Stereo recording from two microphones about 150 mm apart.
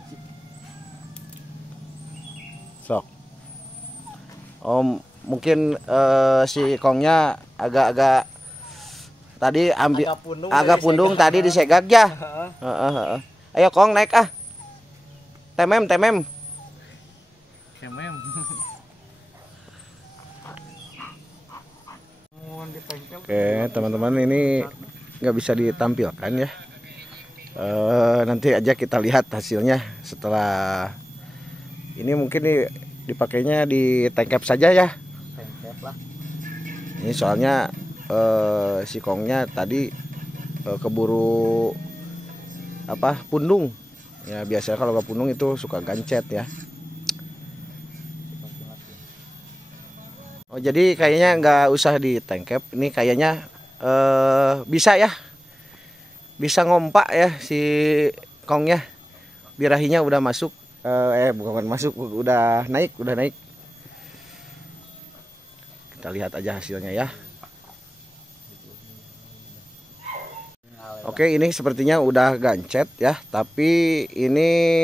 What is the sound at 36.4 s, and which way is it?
Music, 60° right (ahead or behind).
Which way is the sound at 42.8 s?
5° left (ahead or behind).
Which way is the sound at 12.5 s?
Centre (ahead or behind).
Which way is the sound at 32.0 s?
15° left (ahead or behind).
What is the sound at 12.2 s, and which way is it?
Speech, 15° left (ahead or behind).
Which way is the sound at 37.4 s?
Centre (ahead or behind).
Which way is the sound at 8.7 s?
Centre (ahead or behind).